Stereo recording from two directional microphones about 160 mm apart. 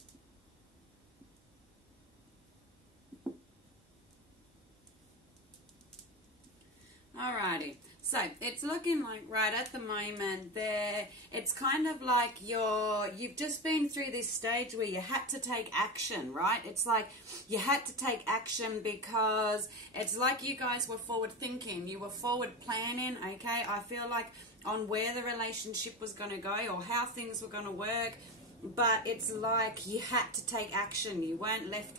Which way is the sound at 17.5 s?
25° right (ahead or behind).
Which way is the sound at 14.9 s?
20° right (ahead or behind).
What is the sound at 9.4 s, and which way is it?
Speech, 25° right (ahead or behind).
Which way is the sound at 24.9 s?
25° right (ahead or behind).